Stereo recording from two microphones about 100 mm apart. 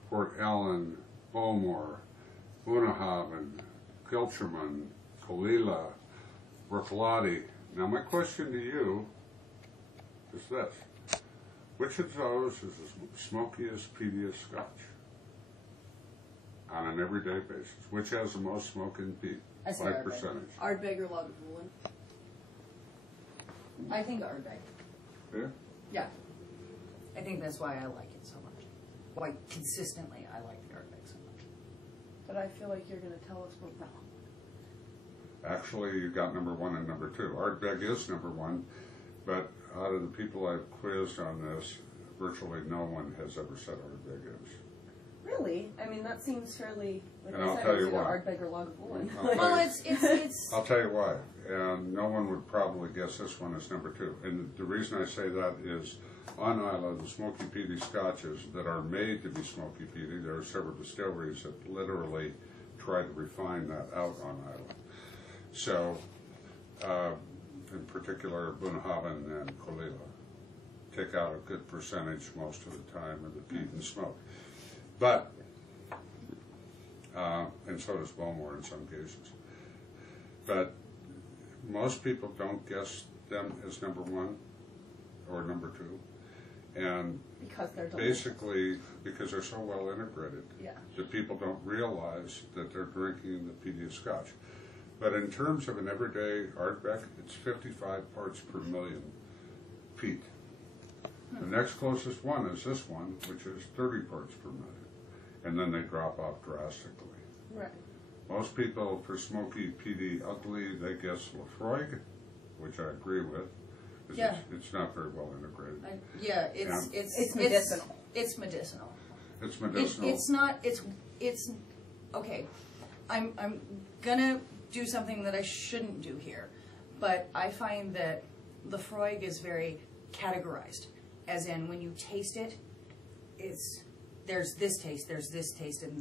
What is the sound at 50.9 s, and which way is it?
Speech, 15° left (ahead or behind).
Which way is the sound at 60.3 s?
15° left (ahead or behind).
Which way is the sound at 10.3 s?
20° right (ahead or behind).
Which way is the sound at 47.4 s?
20° left (ahead or behind).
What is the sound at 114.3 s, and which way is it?
Speech, 15° left (ahead or behind).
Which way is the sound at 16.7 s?
20° right (ahead or behind).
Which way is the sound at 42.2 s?
5° left (ahead or behind).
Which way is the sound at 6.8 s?
20° right (ahead or behind).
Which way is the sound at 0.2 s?
15° right (ahead or behind).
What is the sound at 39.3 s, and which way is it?
A man's voice, 15° left (ahead or behind).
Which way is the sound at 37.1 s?
10° left (ahead or behind).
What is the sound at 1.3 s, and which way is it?
Speech, 20° right (ahead or behind).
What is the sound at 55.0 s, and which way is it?
Speech, 15° left (ahead or behind).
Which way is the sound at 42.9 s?
15° left (ahead or behind).